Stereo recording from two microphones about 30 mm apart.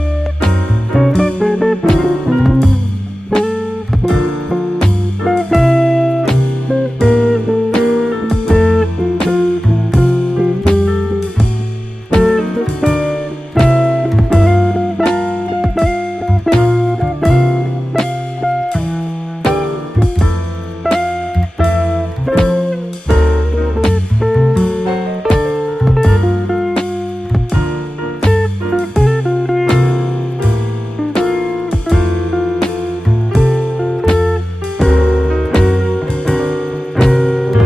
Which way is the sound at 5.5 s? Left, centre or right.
Centre.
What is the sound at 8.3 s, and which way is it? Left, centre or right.
Music, centre.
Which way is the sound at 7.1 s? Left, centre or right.
Left.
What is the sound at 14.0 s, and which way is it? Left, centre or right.
Music, centre.